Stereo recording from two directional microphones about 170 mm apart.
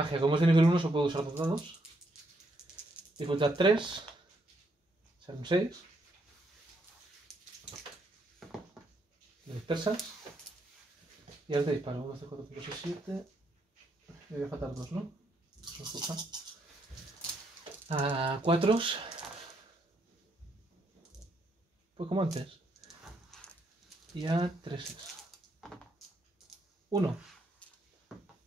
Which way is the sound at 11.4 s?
30° right (ahead or behind).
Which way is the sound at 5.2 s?
25° right (ahead or behind).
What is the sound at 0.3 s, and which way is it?
Speech, 30° right (ahead or behind).